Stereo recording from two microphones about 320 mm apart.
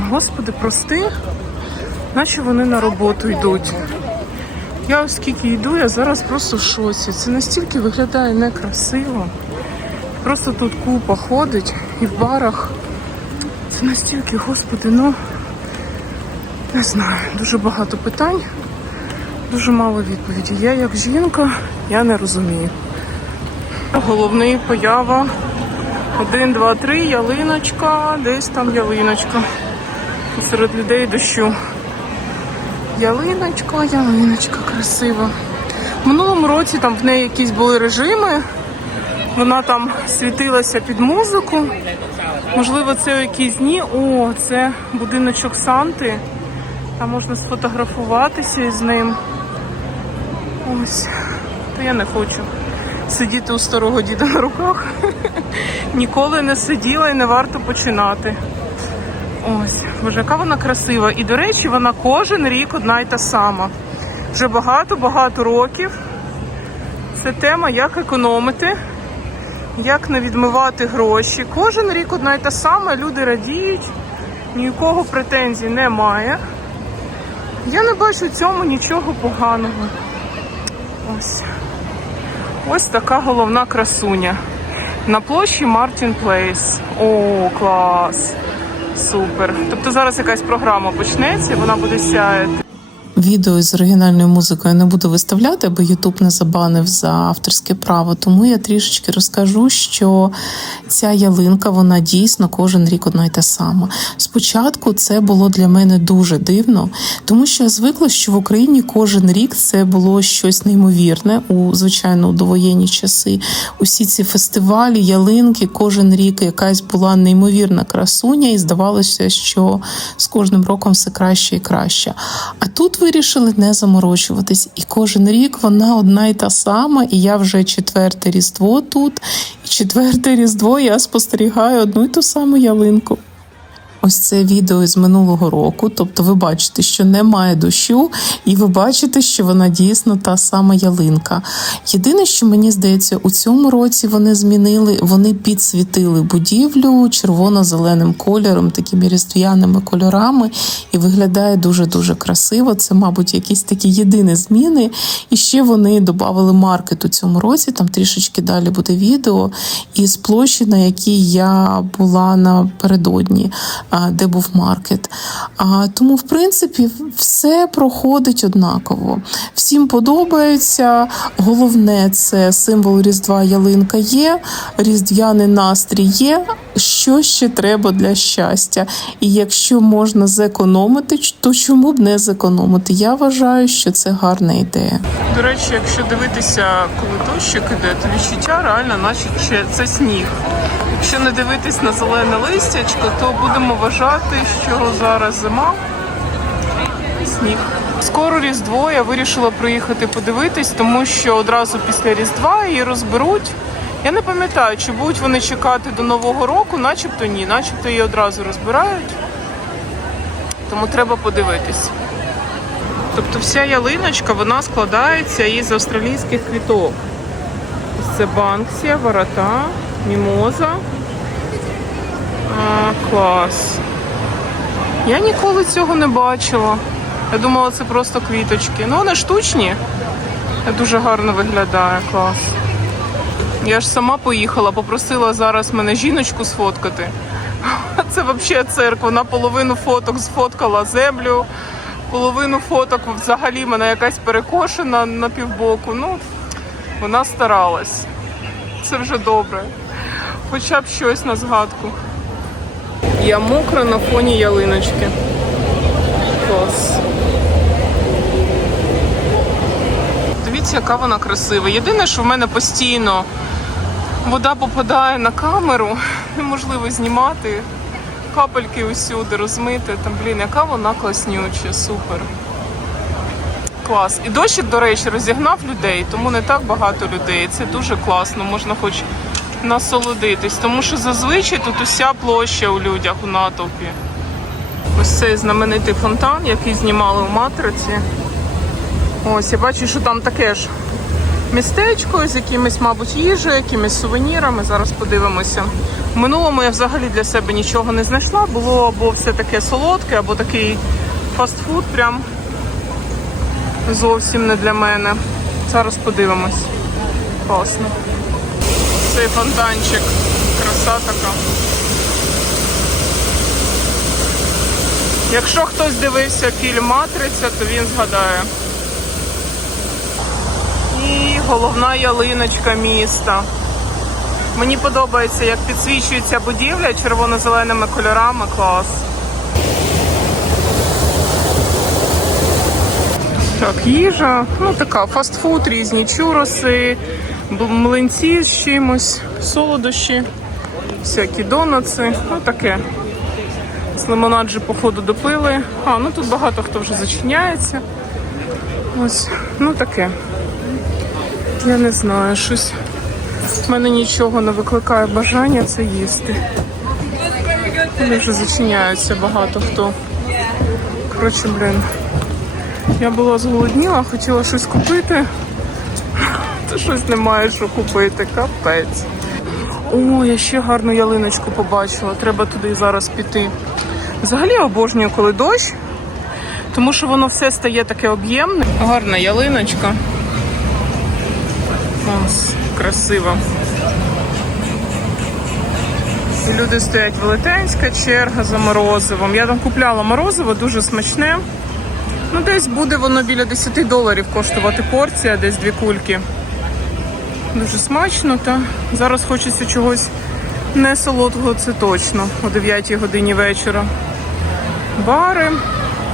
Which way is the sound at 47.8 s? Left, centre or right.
Centre.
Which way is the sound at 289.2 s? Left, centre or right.
Centre.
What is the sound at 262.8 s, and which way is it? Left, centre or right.
Speech, centre.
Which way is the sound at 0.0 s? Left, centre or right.
Centre.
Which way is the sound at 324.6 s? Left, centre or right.
Centre.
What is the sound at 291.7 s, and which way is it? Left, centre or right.
Speech, centre.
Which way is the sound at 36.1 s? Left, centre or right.
Centre.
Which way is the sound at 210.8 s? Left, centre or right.
Centre.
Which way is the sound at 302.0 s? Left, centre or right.
Centre.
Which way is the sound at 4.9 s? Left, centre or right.
Centre.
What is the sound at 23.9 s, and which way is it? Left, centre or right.
Speech, centre.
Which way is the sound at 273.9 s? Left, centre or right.
Centre.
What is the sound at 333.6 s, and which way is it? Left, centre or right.
Speech, centre.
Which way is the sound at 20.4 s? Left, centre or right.
Centre.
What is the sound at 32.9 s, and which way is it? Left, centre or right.
Speech, centre.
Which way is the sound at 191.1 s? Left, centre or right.
Centre.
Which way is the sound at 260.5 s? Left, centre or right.
Centre.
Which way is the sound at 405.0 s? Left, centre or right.
Centre.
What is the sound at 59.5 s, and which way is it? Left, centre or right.
Speech, centre.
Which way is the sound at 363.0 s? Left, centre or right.
Centre.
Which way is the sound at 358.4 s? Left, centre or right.
Centre.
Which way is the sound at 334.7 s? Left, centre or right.
Centre.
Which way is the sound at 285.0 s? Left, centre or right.
Centre.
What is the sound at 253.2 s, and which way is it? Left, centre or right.
Speech, centre.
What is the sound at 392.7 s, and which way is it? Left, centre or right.
Speech, centre.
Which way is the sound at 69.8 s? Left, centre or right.
Centre.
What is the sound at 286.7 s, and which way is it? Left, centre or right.
Speech, centre.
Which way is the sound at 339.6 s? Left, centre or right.
Right.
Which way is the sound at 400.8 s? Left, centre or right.
Centre.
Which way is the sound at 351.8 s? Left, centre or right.
Centre.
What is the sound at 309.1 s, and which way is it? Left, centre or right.
Speech, centre.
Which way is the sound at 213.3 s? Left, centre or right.
Centre.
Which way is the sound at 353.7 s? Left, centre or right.
Centre.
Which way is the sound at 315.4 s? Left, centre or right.
Centre.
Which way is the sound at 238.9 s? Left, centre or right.
Centre.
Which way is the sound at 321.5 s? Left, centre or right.
Centre.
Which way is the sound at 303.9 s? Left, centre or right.
Centre.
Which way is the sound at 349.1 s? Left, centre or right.
Centre.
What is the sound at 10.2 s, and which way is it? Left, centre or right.
Speech, centre.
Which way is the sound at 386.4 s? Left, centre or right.
Centre.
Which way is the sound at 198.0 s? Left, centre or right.
Centre.